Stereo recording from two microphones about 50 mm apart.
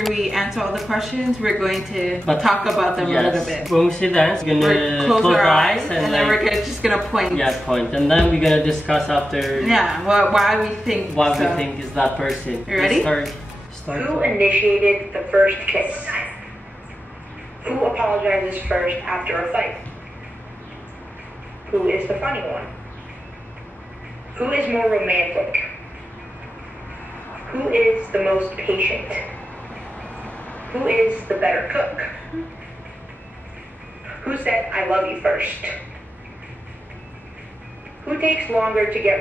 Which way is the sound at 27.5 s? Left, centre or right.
Right.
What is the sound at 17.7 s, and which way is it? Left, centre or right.
A woman's voice, centre.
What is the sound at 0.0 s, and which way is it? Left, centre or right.
Speech, centre.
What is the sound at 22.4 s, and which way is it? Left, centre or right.
A woman's voice, centre.